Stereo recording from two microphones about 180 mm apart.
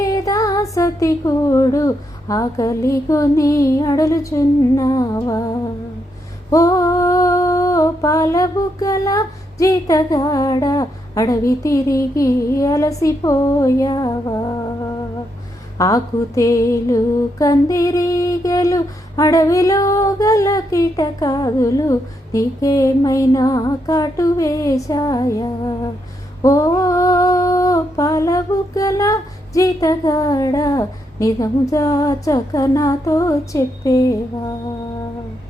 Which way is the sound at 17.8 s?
20° left (ahead or behind).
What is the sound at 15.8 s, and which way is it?
Humming, 20° left (ahead or behind).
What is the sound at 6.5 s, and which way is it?
Humming, 15° left (ahead or behind).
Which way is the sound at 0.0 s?
20° left (ahead or behind).